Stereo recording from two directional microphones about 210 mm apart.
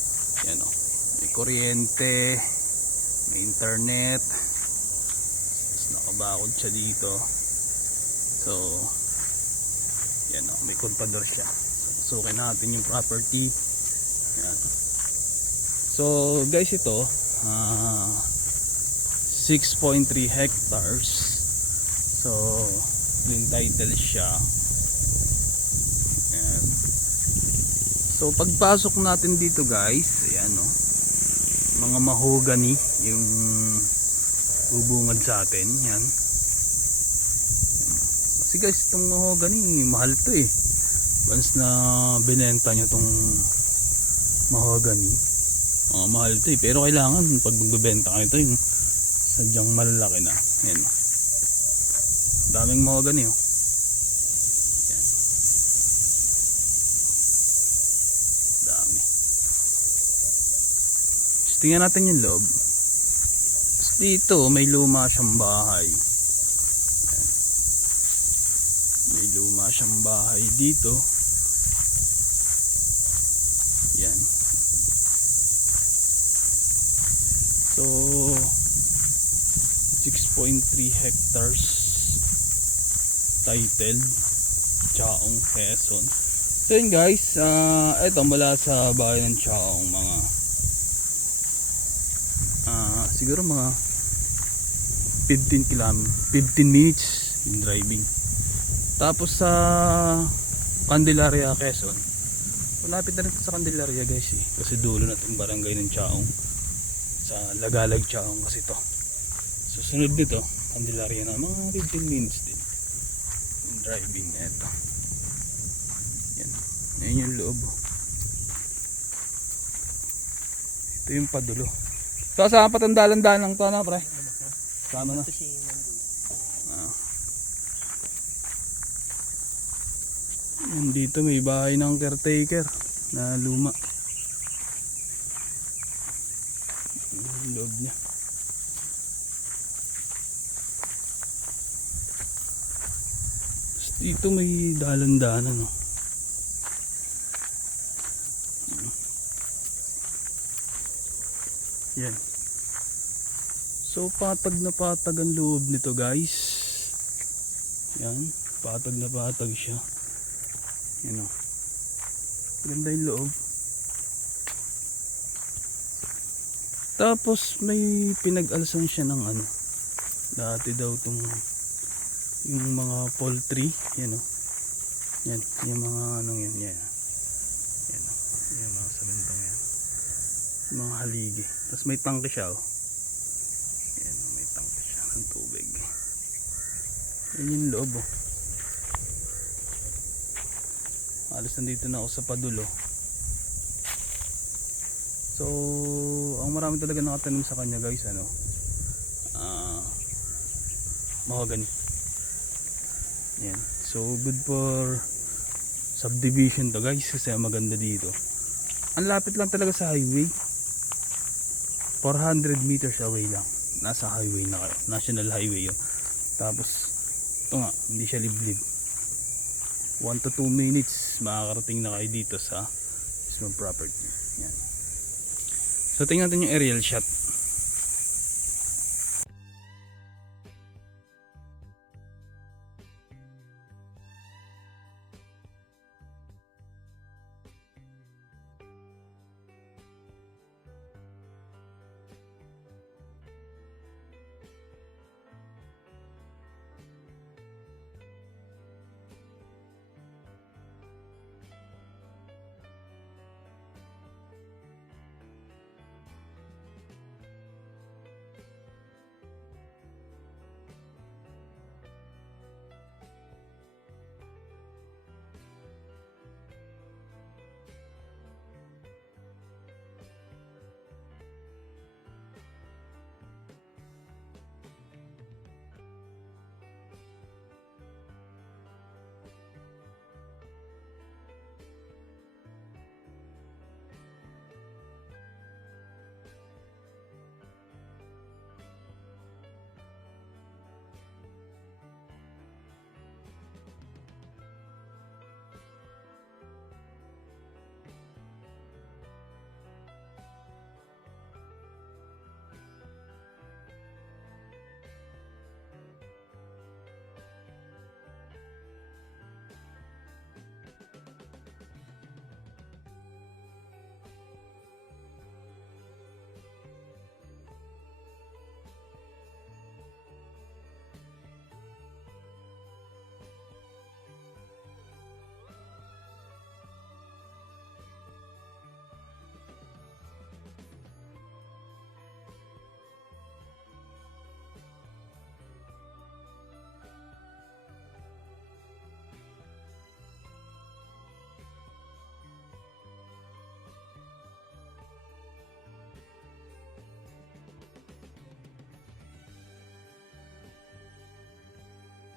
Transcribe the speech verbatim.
Yan o. May kuryente. May internet. Tapos nakabakod siya dito. So, yan o. May kontador siya. Susukin natin yung property. Yan. So, guys, ito. Ah... Uh, six point three hectares. So clean title siya. Ayan. So pagpasok natin dito guys, ayan o, mga mahogany yung bubungad sa atin. Yan. Kasi guys, itong mahogany mahal to eh. Once na binenta nyo itong mahogany, oh, mahal to eh. Pero kailangan pag magbebenta kayo ito yung sadyang malalaki na. Ayan. Daming mahogany oh. Ayan. Dami. So, tingnan natin yung loob. Tapos dito may luma siyang bahay. Ayan. May luma siyang bahay dito. Ayan. So six point three hectares titled Chaong, Quezon. So yun guys, uh, ito mula sa bahay ng Chaong, mga uh, siguro mga fifteen kilometers, fifteen minutes in driving. Tapos sa Candelaria, Quezon, malapit na rin sa Candelaria guys eh, kasi dulo na itong barangay ng Chaong, sa Lagalag Chaong kasi to. Susunod nito, Candelaria na, mga fifteen minutes din yung driving na ito. Yan, yan yung loob. Ito yung padulo. So saan pa itong dalan-dalan lang ito na pre? Sama na ah. Yan, dito may bahay ng caretaker na luma. Yung loob niya. Dito may dalan-dalan no. Yan. So patag na patag ang loob nito guys. Yan, patag na patag siya. Yan o. Ganda yung loob. Tapos may pinag-alsan siya ng ano. Dati daw tong yung mga poultry, yan o. Yan, yung mga anong yan, yan. Yan o, yan mga samentong yan. Yung mga haligi. Tapos may tangke siya o. Yan o, may tangke siya ng tubig. Yan yung loob o. Halos nandito na ako sa padulo. So ang marami talaga nakatanim sa kanya guys, ano, uh, mahogany. Yan. So good for subdivision to guys, kasi maganda dito. Ang lapit lang talaga sa highway, four hundred meters away lang. Nasa highway na kayo, national highway yun. Tapos ito nga, hindi siya liblib. one to two minutes makakarating na kayo dito sa mismong property. Yan. So tingnan natin yung aerial shot.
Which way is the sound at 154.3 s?
20° left (ahead or behind).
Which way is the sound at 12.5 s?
15° left (ahead or behind).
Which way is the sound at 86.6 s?
35° left (ahead or behind).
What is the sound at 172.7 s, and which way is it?
Speech, 25° left (ahead or behind).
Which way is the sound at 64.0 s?
20° left (ahead or behind).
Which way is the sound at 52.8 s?
5° left (ahead or behind).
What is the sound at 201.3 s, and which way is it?
Speech, centre (ahead or behind).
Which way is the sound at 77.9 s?
35° left (ahead or behind).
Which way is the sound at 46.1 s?
25° right (ahead or behind).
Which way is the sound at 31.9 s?
Centre (ahead or behind).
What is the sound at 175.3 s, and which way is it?
Speech, 15° left (ahead or behind).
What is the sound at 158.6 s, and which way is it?
Speech, 35° left (ahead or behind).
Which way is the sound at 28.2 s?
20° left (ahead or behind).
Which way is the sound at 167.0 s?
25° left (ahead or behind).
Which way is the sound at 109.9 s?
35° right (ahead or behind).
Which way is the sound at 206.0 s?
15° right (ahead or behind).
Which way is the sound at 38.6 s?
15° right (ahead or behind).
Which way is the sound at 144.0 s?
25° left (ahead or behind).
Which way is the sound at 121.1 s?
10° right (ahead or behind).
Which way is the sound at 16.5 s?
30° left (ahead or behind).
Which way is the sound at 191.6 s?
Centre (ahead or behind).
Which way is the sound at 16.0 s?
25° left (ahead or behind).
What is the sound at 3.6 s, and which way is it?
Speech, 15° left (ahead or behind).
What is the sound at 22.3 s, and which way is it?
Cricket, 15° left (ahead or behind).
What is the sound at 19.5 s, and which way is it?
Speech, 25° left (ahead or behind).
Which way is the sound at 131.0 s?
25° left (ahead or behind).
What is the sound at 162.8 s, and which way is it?
Speech, 15° right (ahead or behind).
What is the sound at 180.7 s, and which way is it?
Speech, 10° left (ahead or behind).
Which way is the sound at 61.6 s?
5° right (ahead or behind).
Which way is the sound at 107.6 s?
25° right (ahead or behind).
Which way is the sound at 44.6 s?
15° right (ahead or behind).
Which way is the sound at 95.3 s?
15° right (ahead or behind).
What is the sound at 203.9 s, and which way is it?
Speech, 10° right (ahead or behind).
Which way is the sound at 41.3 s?
25° right (ahead or behind).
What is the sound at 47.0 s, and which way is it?
Speech, 25° right (ahead or behind).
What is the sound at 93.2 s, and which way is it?
Speech, 10° right (ahead or behind).